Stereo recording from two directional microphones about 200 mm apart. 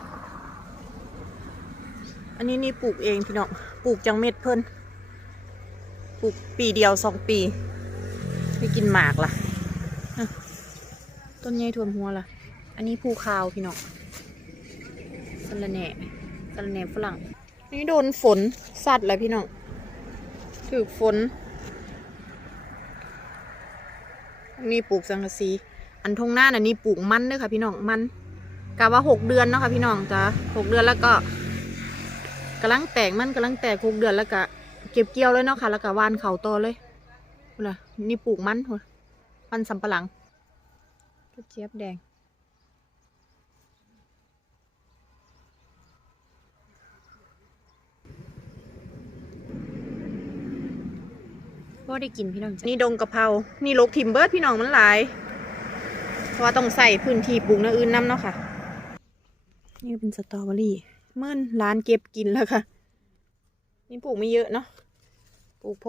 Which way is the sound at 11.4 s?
Centre (ahead or behind).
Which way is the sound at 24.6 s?
5° left (ahead or behind).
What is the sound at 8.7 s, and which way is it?
Speech, 5° left (ahead or behind).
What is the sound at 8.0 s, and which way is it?
Vehicle, 60° right (ahead or behind).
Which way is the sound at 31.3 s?
55° right (ahead or behind).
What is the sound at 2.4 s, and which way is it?
Speech, 10° left (ahead or behind).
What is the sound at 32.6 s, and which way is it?
Speech, centre (ahead or behind).